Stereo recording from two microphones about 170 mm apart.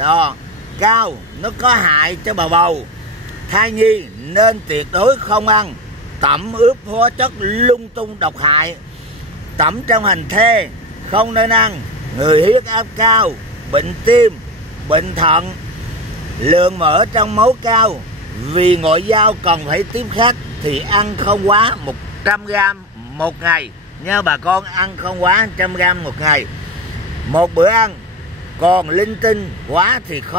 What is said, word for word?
Đó, cao nó có hại cho bà bầu. Thai nhi nên tuyệt đối không ăn tẩm ướp hóa chất lung tung độc hại. Tẩm trong hành thê không nên ăn. Người huyết áp cao, bệnh tim, bệnh thận, lượng mỡ trong máu cao, vì ngoại giao còn phải tiếp khách thì ăn không quá một trăm gam một ngày nha bà con, ăn không quá một trăm gam một ngày. Một bữa ăn, còn linh tinh quá thì khó.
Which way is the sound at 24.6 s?
25° right (ahead or behind).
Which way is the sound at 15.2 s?
30° right (ahead or behind).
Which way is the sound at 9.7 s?
30° right (ahead or behind).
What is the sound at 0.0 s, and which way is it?
Speech, 30° right (ahead or behind).